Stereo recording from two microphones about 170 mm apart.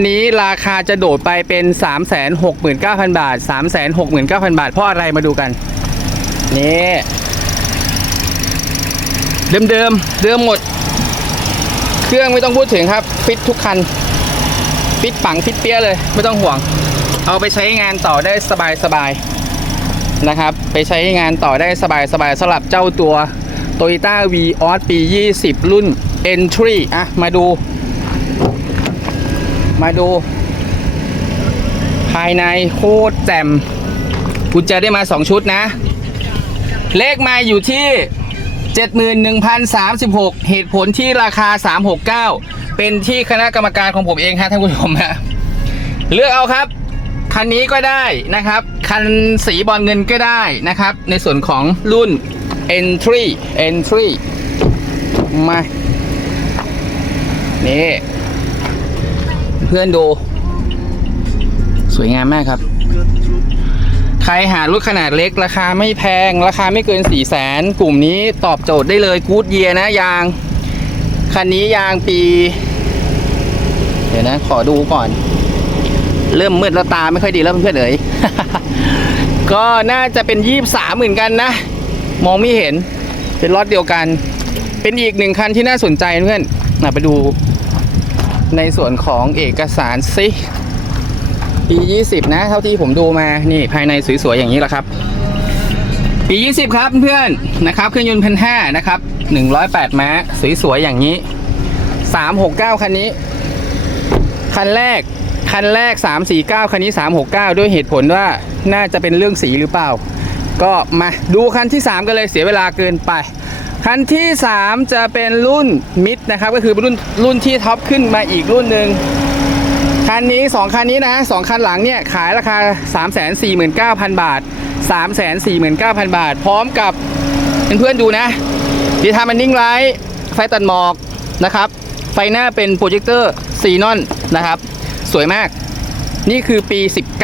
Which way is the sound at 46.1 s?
5° left (ahead or behind).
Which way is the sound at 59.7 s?
25° left (ahead or behind).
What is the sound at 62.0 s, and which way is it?
Speech, 25° left (ahead or behind).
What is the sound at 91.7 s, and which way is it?
Speech, 30° right (ahead or behind).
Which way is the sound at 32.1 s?
5° right (ahead or behind).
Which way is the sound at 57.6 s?
5° right (ahead or behind).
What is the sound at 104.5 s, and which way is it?
Speech, 15° right (ahead or behind).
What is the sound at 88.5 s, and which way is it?
Speech, 15° left (ahead or behind).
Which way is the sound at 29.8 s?
15° left (ahead or behind).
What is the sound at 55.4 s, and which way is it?
Speech, 20° left (ahead or behind).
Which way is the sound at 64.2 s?
10° left (ahead or behind).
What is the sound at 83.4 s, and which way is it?
Speech, 10° right (ahead or behind).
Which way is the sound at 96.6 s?
15° right (ahead or behind).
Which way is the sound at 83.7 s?
5° left (ahead or behind).